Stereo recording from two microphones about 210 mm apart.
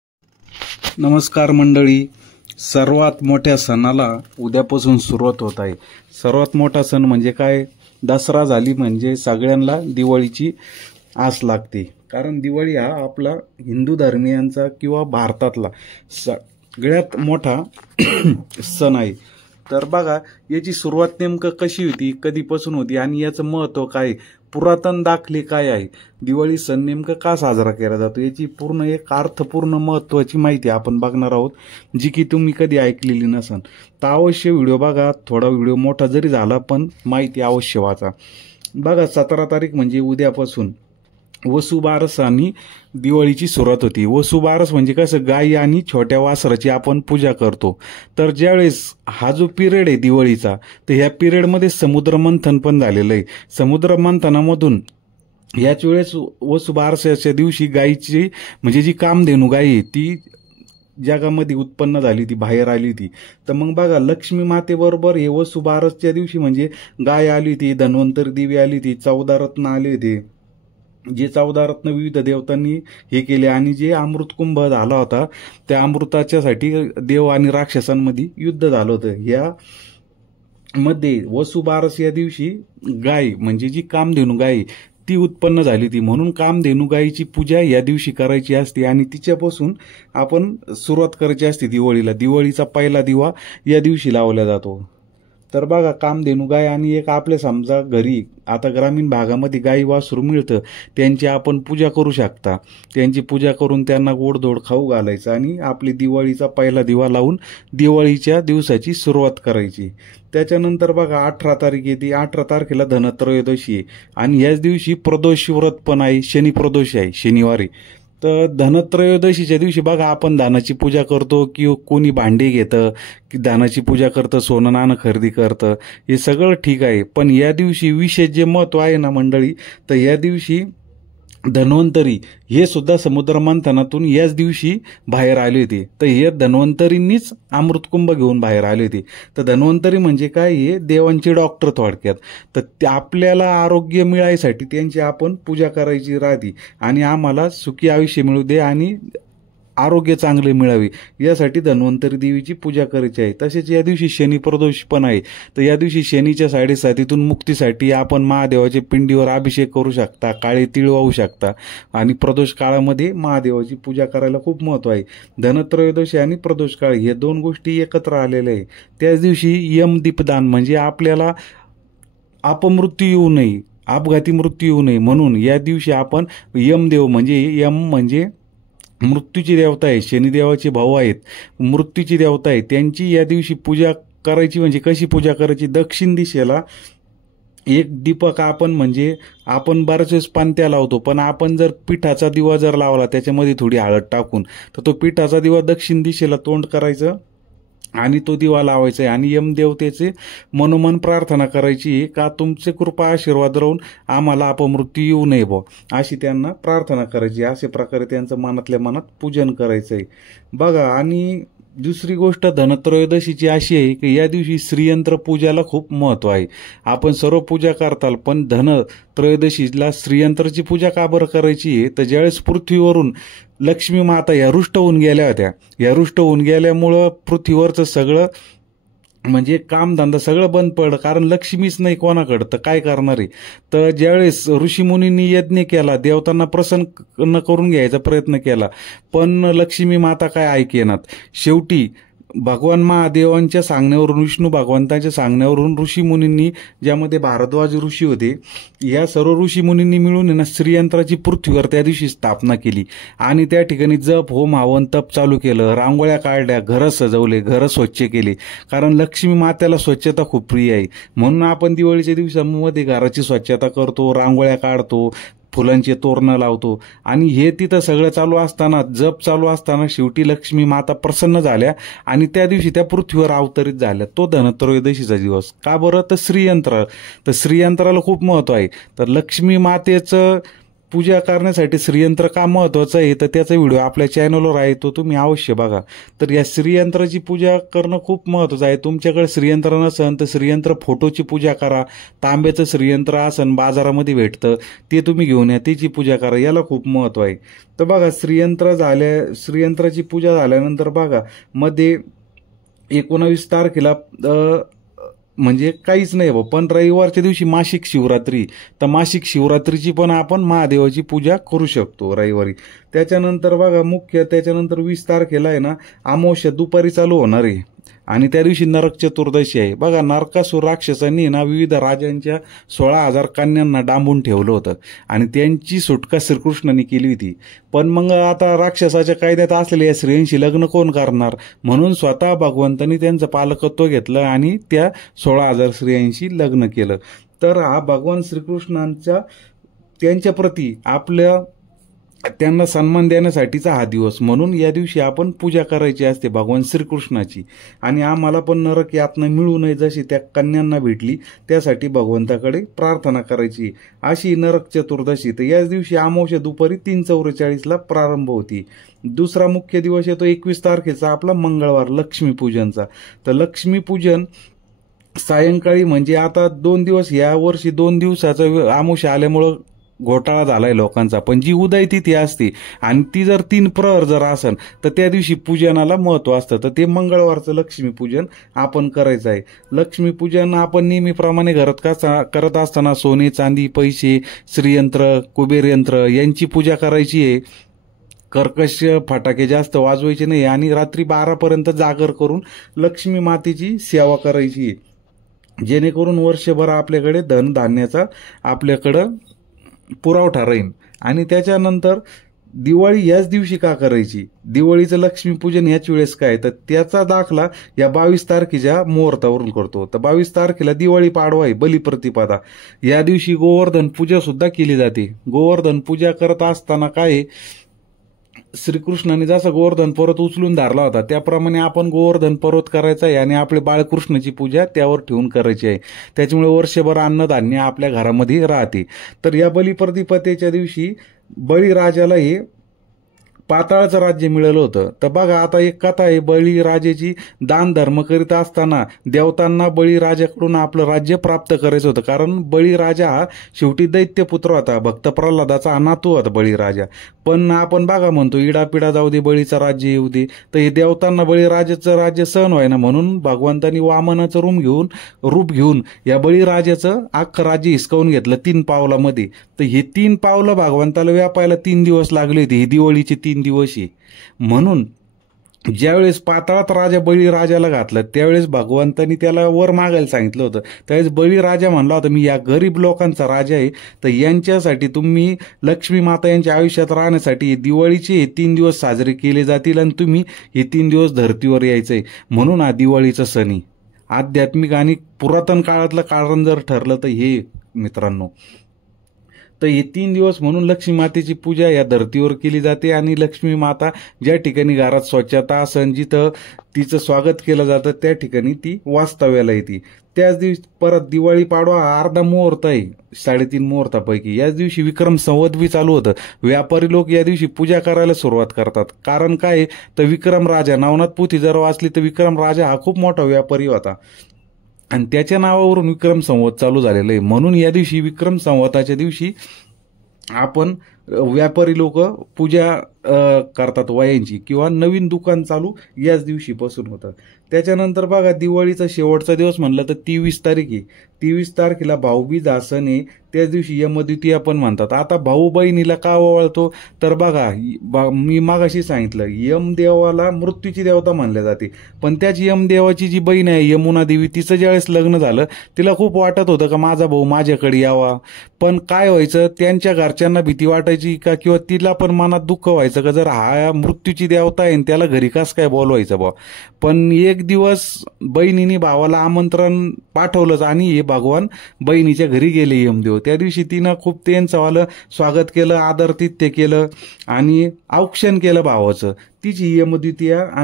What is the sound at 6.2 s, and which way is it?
Speech, 50° right (ahead or behind).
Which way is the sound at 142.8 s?
40° right (ahead or behind).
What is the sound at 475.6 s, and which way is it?
Speech, 55° right (ahead or behind).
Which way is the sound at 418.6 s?
45° right (ahead or behind).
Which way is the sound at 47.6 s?
50° right (ahead or behind).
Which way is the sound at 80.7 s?
55° right (ahead or behind).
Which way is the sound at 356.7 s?
55° right (ahead or behind).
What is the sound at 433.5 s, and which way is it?
A man's voice, 50° right (ahead or behind).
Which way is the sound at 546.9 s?
45° right (ahead or behind).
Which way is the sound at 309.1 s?
40° right (ahead or behind).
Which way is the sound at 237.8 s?
45° right (ahead or behind).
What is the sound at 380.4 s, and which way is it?
Speech, 50° right (ahead or behind).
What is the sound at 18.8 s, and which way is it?
Speech, 30° right (ahead or behind).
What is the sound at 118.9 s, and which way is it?
A man's voice, 45° right (ahead or behind).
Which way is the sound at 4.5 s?
35° left (ahead or behind).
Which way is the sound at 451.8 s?
50° right (ahead or behind).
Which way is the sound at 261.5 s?
50° right (ahead or behind).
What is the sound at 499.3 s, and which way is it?
Speech, 55° right (ahead or behind).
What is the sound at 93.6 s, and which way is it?
Speech, 35° right (ahead or behind).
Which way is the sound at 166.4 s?
50° right (ahead or behind).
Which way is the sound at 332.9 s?
40° right (ahead or behind).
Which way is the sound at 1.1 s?
50° left (ahead or behind).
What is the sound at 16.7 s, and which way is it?
Speech, 50° right (ahead or behind).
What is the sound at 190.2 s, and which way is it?
Speech, 45° right (ahead or behind).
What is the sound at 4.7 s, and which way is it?
Speech, 50° left (ahead or behind).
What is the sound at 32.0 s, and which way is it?
Speech, 50° right (ahead or behind).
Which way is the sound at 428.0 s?
45° right (ahead or behind).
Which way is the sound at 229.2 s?
55° right (ahead or behind).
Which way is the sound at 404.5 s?
55° right (ahead or behind).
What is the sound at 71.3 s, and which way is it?
Speech, 55° right (ahead or behind).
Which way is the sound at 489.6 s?
55° right (ahead or behind).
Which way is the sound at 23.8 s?
5° right (ahead or behind).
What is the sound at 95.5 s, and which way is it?
Speech, 25° right (ahead or behind).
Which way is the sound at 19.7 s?
20° right (ahead or behind).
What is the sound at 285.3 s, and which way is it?
A man's voice, 50° right (ahead or behind).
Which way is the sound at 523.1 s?
55° right (ahead or behind).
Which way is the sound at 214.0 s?
50° right (ahead or behind).